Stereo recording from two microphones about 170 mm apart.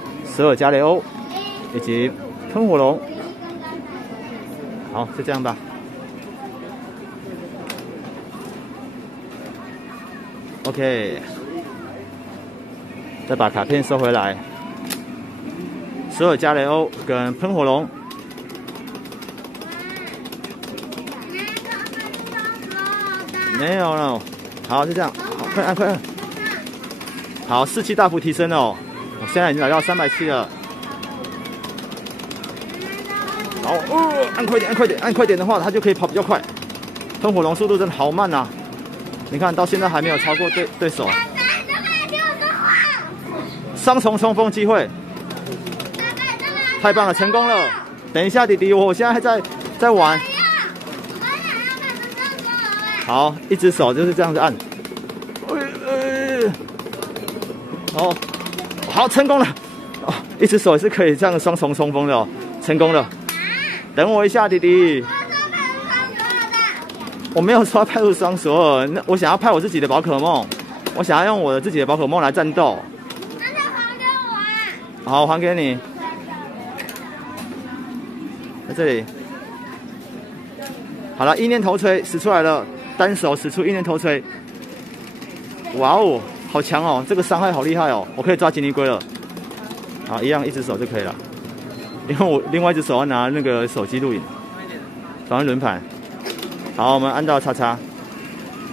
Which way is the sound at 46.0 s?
55° left (ahead or behind).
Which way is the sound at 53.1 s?
Centre (ahead or behind).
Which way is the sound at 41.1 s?
55° left (ahead or behind).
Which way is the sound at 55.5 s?
5° right (ahead or behind).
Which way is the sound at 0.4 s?
15° right (ahead or behind).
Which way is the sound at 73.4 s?
55° left (ahead or behind).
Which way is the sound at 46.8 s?
5° right (ahead or behind).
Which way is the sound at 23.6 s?
5° right (ahead or behind).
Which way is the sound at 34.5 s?
Centre (ahead or behind).